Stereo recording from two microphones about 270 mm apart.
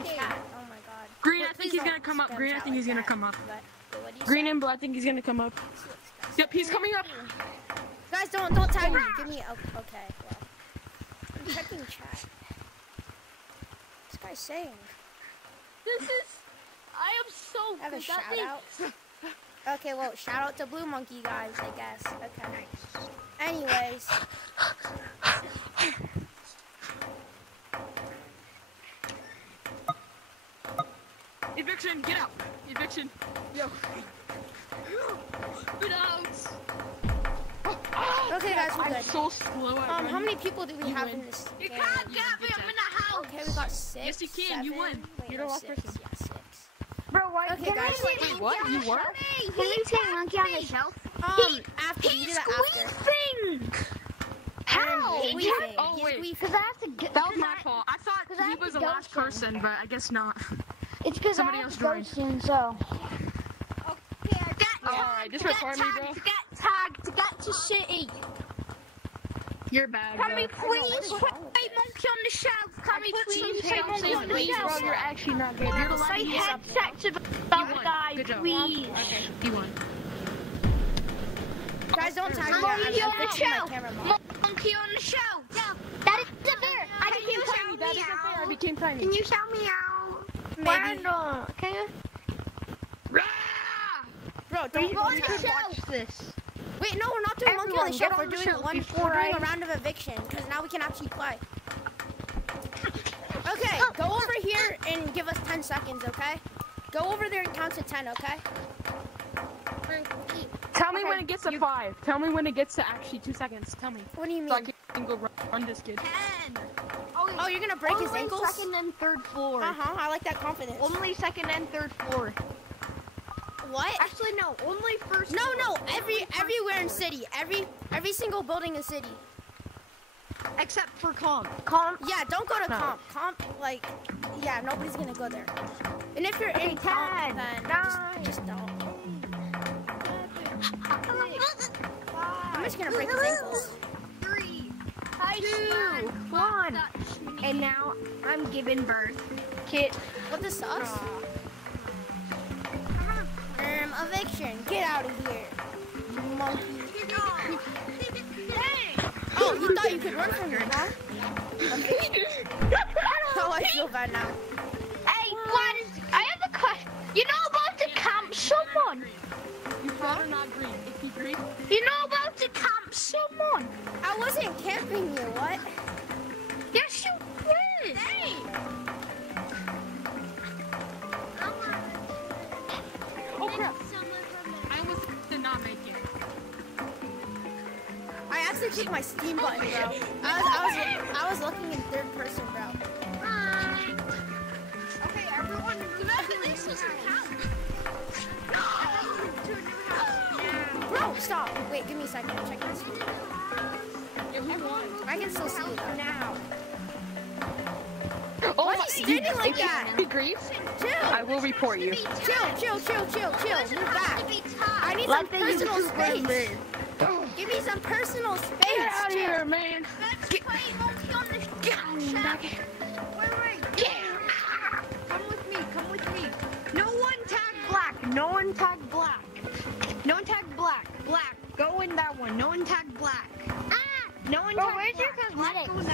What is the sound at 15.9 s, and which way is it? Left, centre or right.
A woman's voice, centre.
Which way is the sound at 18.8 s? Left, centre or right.
Left.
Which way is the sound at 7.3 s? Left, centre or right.
Centre.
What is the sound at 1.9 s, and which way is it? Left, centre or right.
Speech, right.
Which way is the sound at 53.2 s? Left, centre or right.
Centre.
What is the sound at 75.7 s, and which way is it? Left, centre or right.
Speech, centre.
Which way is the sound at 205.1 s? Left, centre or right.
Centre.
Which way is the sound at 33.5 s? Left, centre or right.
Centre.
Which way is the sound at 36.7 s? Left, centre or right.
Centre.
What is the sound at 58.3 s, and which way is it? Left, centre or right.
Speech, left.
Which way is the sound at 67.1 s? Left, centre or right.
Centre.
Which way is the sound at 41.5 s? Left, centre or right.
Left.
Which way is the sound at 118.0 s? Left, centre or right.
Centre.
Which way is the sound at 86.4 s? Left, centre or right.
Centre.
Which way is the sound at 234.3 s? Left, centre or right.
Left.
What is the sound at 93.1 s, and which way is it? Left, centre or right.
Cat, right.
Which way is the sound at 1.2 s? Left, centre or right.
Right.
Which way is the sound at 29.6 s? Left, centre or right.
Right.